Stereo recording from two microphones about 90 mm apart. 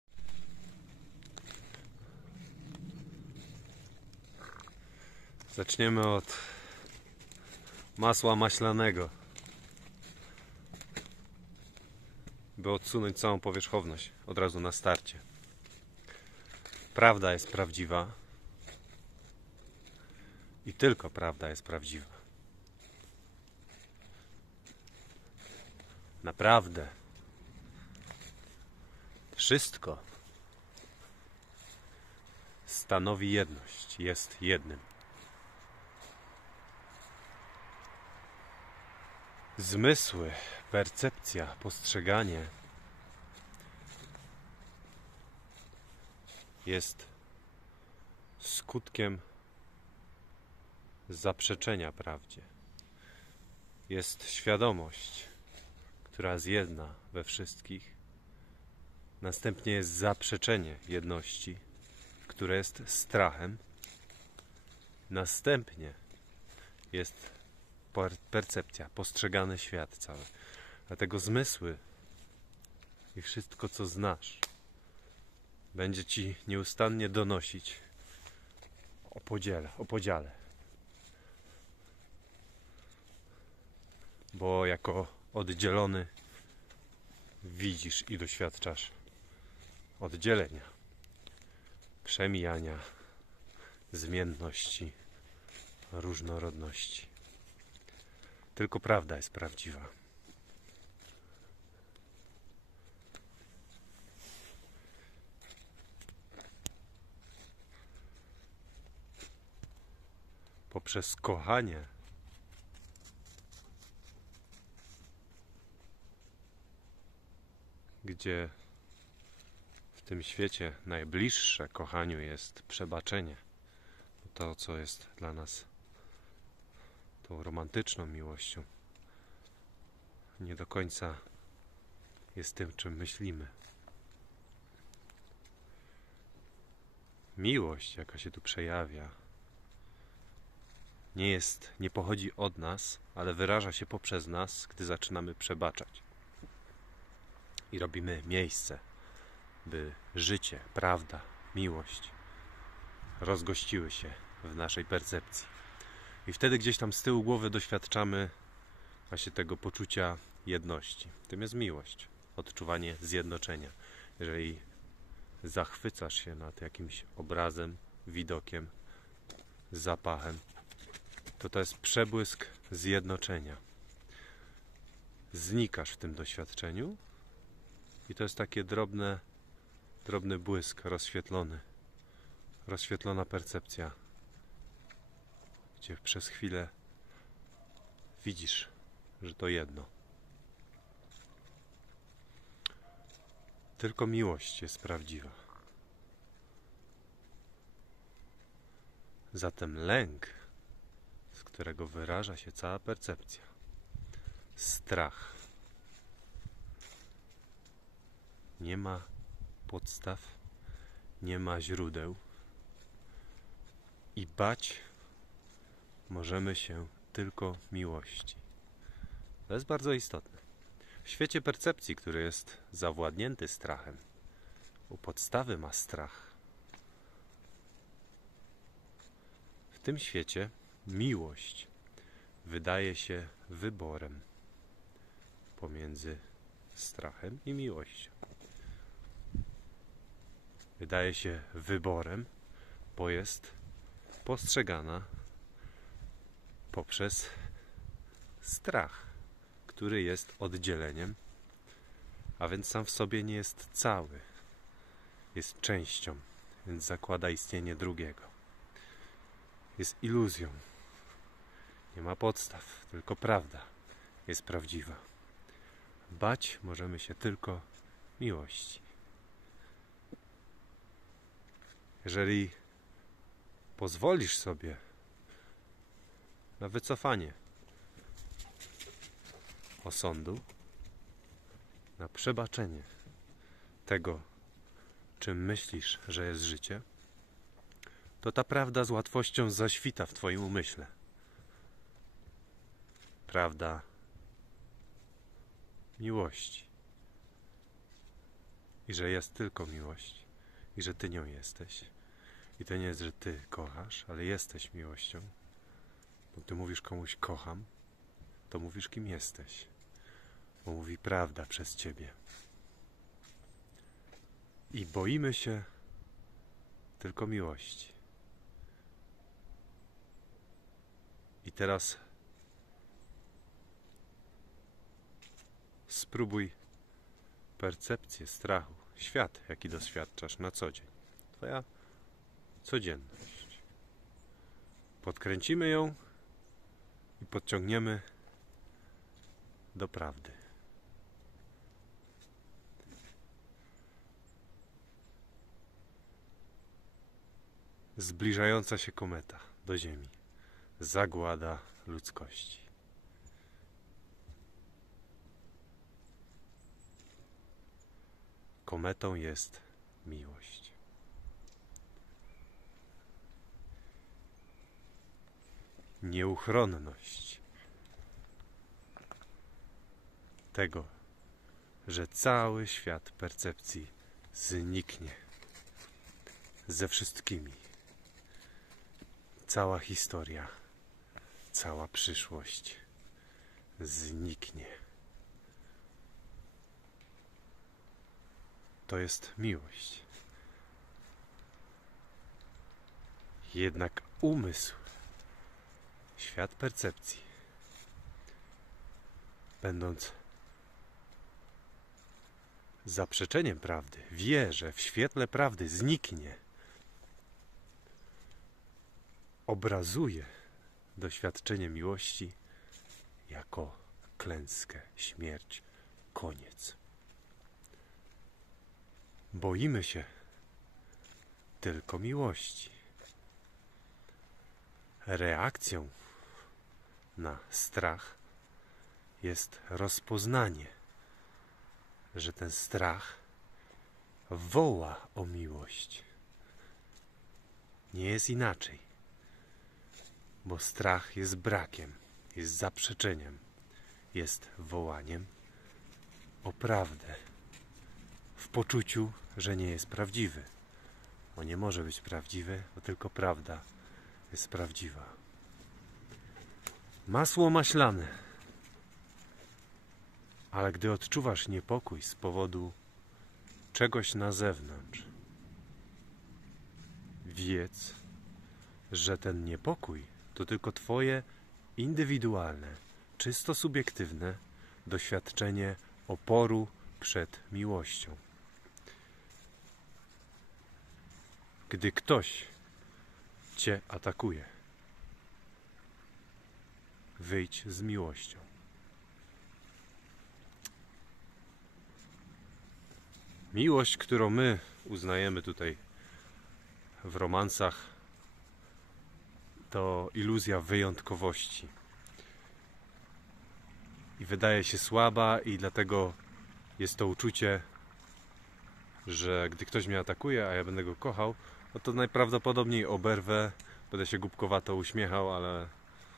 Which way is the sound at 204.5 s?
15° left (ahead or behind).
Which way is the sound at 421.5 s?
15° left (ahead or behind).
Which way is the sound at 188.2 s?
10° left (ahead or behind).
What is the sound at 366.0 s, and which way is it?
Speech, 15° left (ahead or behind).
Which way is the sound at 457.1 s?
20° left (ahead or behind).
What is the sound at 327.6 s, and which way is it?
Speech, 15° left (ahead or behind).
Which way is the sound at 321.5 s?
15° left (ahead or behind).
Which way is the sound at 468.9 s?
15° left (ahead or behind).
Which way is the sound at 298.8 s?
15° left (ahead or behind).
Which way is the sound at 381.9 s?
15° left (ahead or behind).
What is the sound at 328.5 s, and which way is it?
Speech, 15° left (ahead or behind).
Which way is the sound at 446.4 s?
15° left (ahead or behind).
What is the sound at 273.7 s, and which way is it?
Speech, 10° left (ahead or behind).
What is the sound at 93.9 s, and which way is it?
Speech, 15° left (ahead or behind).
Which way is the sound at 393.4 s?
10° left (ahead or behind).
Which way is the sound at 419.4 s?
15° left (ahead or behind).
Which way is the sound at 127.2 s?
5° left (ahead or behind).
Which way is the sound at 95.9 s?
20° left (ahead or behind).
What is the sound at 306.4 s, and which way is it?
Speech, 20° left (ahead or behind).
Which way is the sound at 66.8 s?
90° right.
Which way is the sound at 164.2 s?
15° left (ahead or behind).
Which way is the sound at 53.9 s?
5° left (ahead or behind).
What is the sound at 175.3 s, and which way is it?
Speech, 20° left (ahead or behind).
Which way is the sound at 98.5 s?
15° left (ahead or behind).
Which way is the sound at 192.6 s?
10° left (ahead or behind).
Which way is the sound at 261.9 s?
10° left (ahead or behind).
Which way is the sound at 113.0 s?
50° right (ahead or behind).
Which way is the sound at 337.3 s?
15° left (ahead or behind).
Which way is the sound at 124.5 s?
Centre (ahead or behind).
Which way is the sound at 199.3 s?
10° left (ahead or behind).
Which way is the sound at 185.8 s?
15° left (ahead or behind).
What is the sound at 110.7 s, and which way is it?
Speech, 10° left (ahead or behind).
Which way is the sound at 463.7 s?
15° left (ahead or behind).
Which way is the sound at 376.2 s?
20° left (ahead or behind).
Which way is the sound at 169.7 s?
15° left (ahead or behind).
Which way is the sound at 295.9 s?
15° left (ahead or behind).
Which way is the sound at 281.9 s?
15° left (ahead or behind).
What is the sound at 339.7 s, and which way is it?
Speech, 20° left (ahead or behind).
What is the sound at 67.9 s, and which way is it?
Speech, 10° left (ahead or behind).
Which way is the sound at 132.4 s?
15° left (ahead or behind).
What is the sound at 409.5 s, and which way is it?
Speech, 15° left (ahead or behind).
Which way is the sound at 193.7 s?
15° left (ahead or behind).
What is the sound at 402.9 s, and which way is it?
Speech, 5° left (ahead or behind).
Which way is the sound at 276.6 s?
10° left (ahead or behind).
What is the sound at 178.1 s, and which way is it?
Speech, 15° left (ahead or behind).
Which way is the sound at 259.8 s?
10° left (ahead or behind).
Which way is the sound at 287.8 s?
10° left (ahead or behind).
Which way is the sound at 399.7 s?
15° left (ahead or behind).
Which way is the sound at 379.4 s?
20° left (ahead or behind).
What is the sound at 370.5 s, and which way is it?
Speech, 15° left (ahead or behind).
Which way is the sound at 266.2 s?
15° left (ahead or behind).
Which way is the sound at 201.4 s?
10° left (ahead or behind).